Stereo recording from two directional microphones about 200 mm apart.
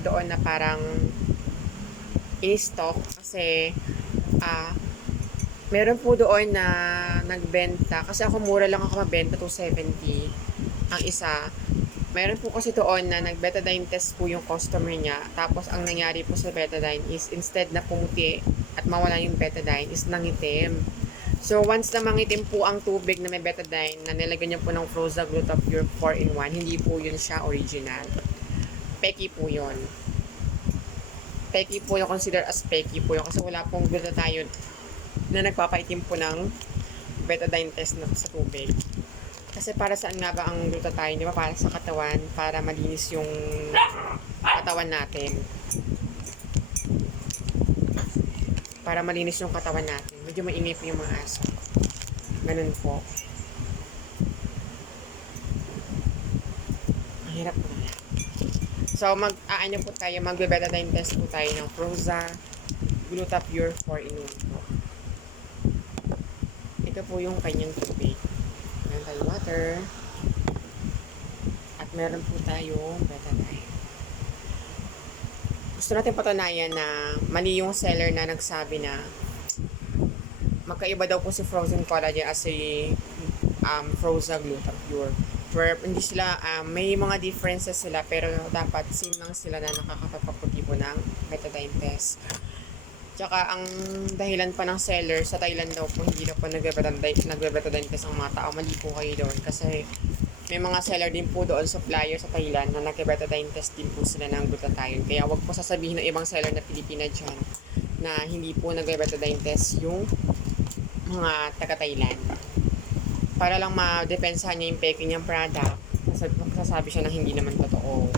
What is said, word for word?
doon na parang in-stock kasi ah, uh, meron po doon na nagbenta. Kasi ako mura lang ako mabenta, two seventy ang isa. Meron po kasi doon na nag-betadine test po yung customer niya. Tapos ang nangyari po sa betadine is instead na pumuti at mawala yung betadine is nangitim. So once na mangitim po ang tubig na may betadine na nilagyan niyo po ng Froza-Glutapure four in one, hindi po yun siya original. Peki po yun. Peki po yung consider as peki po yun kasi wala pong glutathione na nagpapaitim po ng betadine test na sa tubig. Kasi para saan nga ba ang glutathione? Di ba? Para sa katawan, para malinis yung katawan natin. Para malinis yung katawan natin. Medyo maingay po yung mga aso. Ganun po. Ang hirap po na. So, mag-aano po tayo, mag-betadine test po tayo ng Froza-Glutapure four in one po. Ito po yung kanyang tubig. Meron tayong water. At meron po tayong betadine. Gusto natin patunayan na mali yung seller na nagsabi na magkaiba daw po si frozen collagen as si um, Froza-Glutapure. Where hindi sila, um, may mga differences sila pero dapat same lang sila na nakakapagpaputi po ng betadine test. Tsaka ang dahilan pa ng seller sa Thailand daw po hindi na po nagbe-betadine test ang mga tao. Mali po kayo doon kasi may mga seller din po doon, supplier sa Thailand na nagbe-betadine test din po sila ng glutathione. Kaya wag po sasabihin ng ibang seller na Pilipina dyan na hindi po nagbe-betadine test yung mga taga-Thailand. Para lang ma-depensahan niya yung peke niyang product, masasabi siya na hindi naman totoo.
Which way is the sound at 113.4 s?
15° left (ahead or behind).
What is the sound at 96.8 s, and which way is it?
Speech, 10° left (ahead or behind).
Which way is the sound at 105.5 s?
20° left (ahead or behind).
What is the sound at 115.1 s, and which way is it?
Speech, 45° right (ahead or behind).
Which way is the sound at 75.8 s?
15° left (ahead or behind).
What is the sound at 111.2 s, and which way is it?
Speech, 15° left (ahead or behind).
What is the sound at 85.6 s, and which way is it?
Speech, 15° left (ahead or behind).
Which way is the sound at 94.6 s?
15° left (ahead or behind).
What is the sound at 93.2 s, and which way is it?
Speech, 15° left (ahead or behind).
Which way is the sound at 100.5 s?
15° left (ahead or behind).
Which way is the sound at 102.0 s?
40° right (ahead or behind).